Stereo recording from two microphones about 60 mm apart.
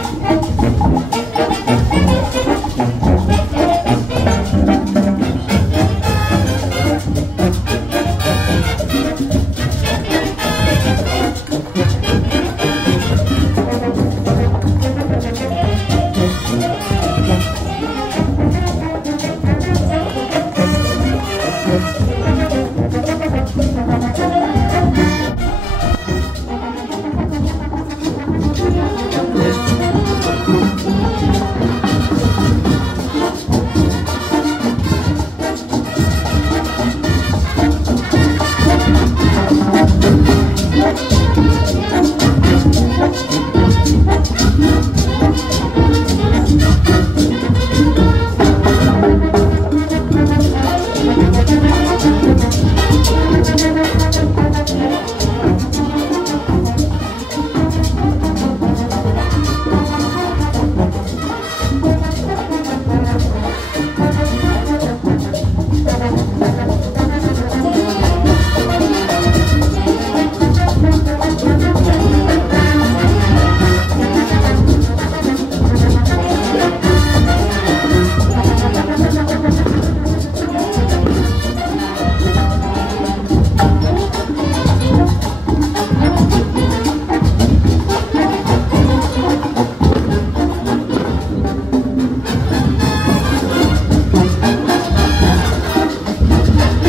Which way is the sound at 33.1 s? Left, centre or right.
Left.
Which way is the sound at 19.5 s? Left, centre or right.
Centre.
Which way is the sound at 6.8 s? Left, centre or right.
Left.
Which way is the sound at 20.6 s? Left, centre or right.
Left.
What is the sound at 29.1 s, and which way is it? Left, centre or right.
Music, left.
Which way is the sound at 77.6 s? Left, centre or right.
Centre.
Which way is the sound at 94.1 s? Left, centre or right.
Left.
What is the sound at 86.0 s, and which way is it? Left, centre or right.
Music, left.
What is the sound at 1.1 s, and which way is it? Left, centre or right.
Music, left.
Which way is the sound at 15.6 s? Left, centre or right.
Centre.